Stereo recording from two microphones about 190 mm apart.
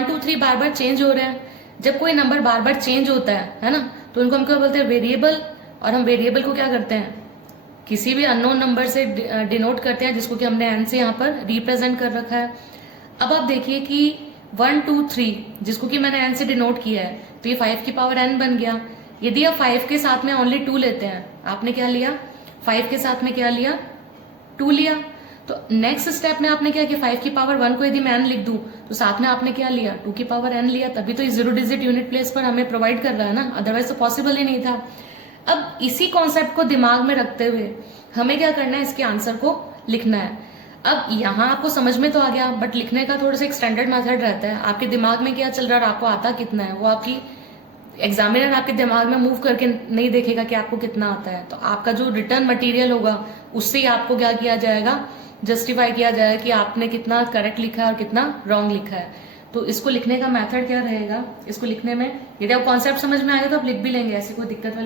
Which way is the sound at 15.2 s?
55° right (ahead or behind).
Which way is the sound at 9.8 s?
50° right (ahead or behind).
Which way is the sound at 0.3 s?
55° right (ahead or behind).